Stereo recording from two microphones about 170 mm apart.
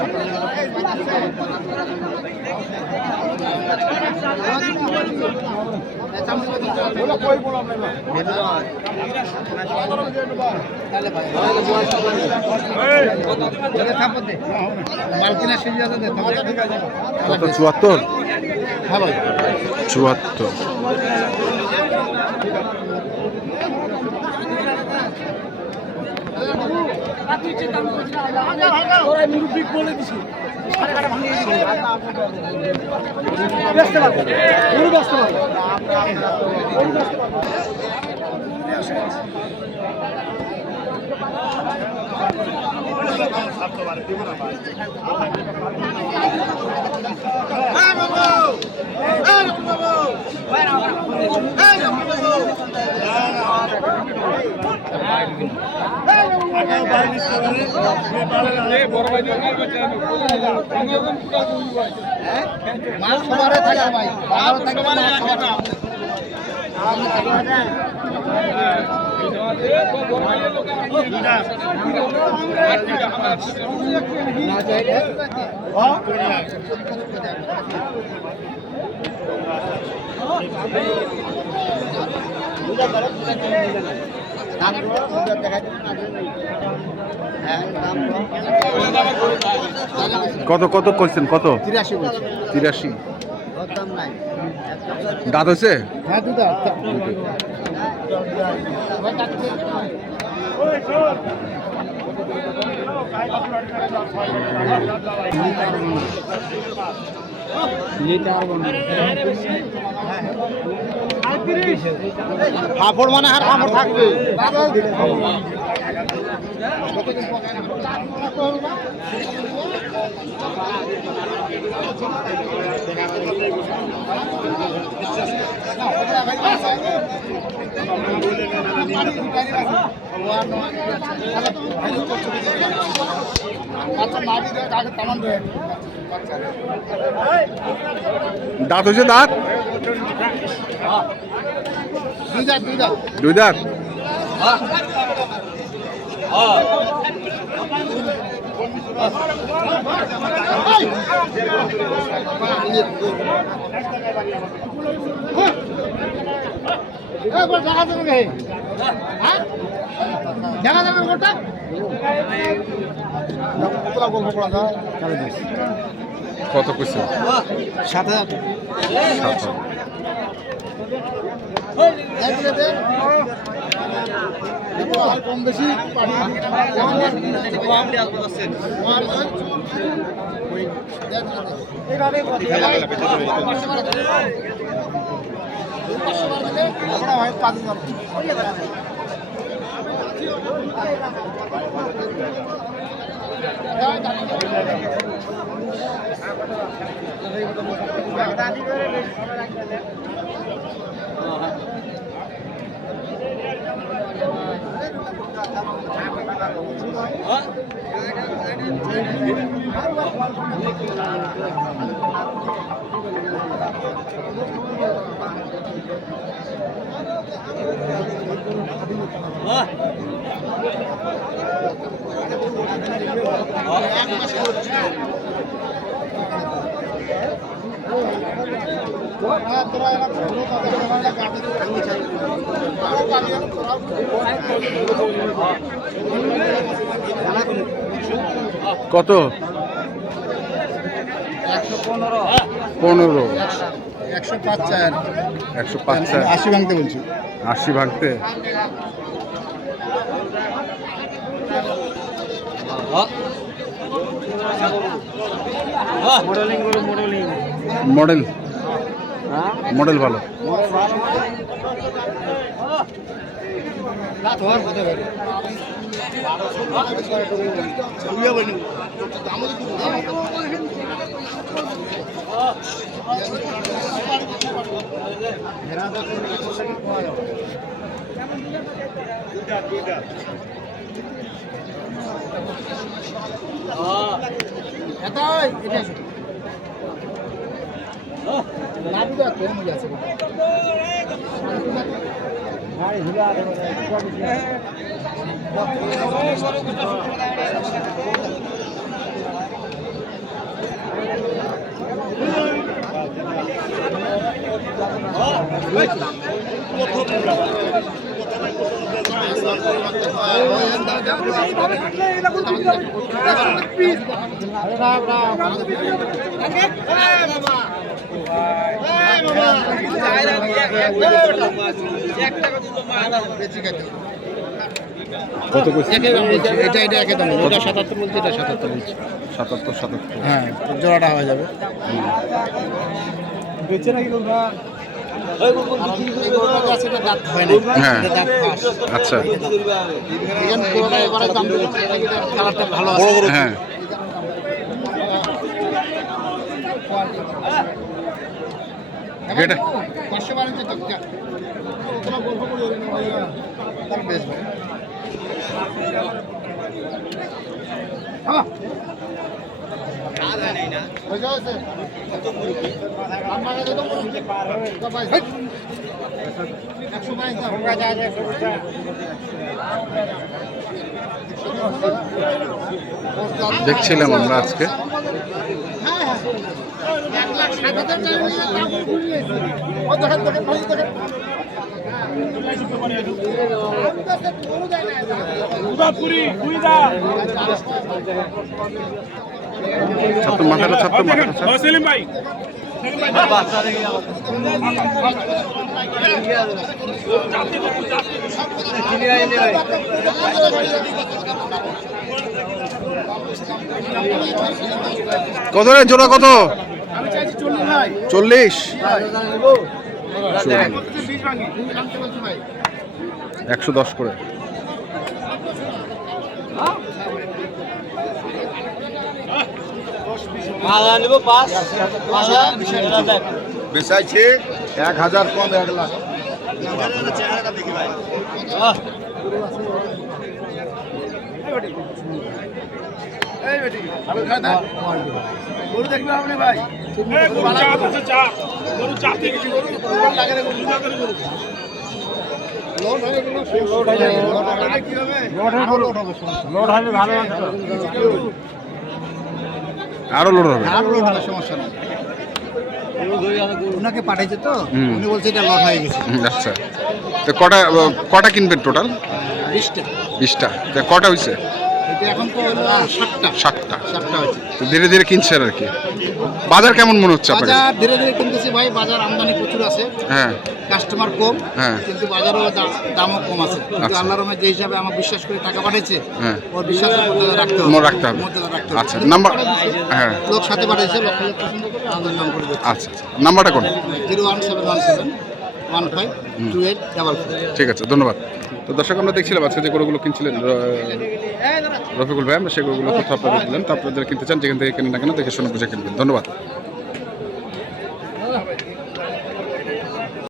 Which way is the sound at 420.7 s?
30° left (ahead or behind).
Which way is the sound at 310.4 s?
10° left (ahead or behind).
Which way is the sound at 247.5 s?
15° left (ahead or behind).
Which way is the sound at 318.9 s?
80° left.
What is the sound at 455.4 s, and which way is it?
Speech, 15° right (ahead or behind).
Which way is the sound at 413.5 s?
10° left (ahead or behind).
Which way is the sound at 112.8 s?
40° left (ahead or behind).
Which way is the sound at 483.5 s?
25° left (ahead or behind).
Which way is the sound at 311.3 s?
25° left (ahead or behind).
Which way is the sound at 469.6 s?
10° left (ahead or behind).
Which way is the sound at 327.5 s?
45° left (ahead or behind).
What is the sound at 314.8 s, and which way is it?
Speech, 30° right (ahead or behind).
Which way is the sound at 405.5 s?
5° left (ahead or behind).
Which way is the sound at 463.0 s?
5° left (ahead or behind).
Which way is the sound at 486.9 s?
15° left (ahead or behind).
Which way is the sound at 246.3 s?
55° left (ahead or behind).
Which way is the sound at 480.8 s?
25° left (ahead or behind).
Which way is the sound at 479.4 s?
25° left (ahead or behind).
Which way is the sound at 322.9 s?
65° left (ahead or behind).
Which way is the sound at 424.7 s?
5° left (ahead or behind).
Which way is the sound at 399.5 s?
25° right (ahead or behind).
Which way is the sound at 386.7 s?
20° left (ahead or behind).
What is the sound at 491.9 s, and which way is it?
A man's voice, 5° left (ahead or behind).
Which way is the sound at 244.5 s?
65° left (ahead or behind).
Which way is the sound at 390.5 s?
10° left (ahead or behind).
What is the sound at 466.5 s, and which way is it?
A man's voice, 5° left (ahead or behind).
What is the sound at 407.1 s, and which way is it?
Chatter, 25° right (ahead or behind).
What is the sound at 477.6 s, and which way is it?
A man's voice, 5° left (ahead or behind).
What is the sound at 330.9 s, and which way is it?
A man's voice, 65° left (ahead or behind).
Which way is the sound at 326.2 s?
90° left.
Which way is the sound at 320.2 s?
90° left.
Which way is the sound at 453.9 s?
10° right (ahead or behind).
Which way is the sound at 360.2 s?
90° left.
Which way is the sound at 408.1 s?
5° left (ahead or behind).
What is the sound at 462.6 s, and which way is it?
A man's voice, 25° left (ahead or behind).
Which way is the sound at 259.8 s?
10° left (ahead or behind).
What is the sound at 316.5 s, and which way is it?
Speech, 85° left.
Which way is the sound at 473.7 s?
10° left (ahead or behind).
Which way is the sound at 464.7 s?
5° left (ahead or behind).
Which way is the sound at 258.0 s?
10° left (ahead or behind).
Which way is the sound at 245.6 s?
10° left (ahead or behind).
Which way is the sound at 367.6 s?
35° left (ahead or behind).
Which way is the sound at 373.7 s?
5° left (ahead or behind).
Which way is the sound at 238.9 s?
10° left (ahead or behind).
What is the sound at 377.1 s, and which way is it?
Speech, 15° left (ahead or behind).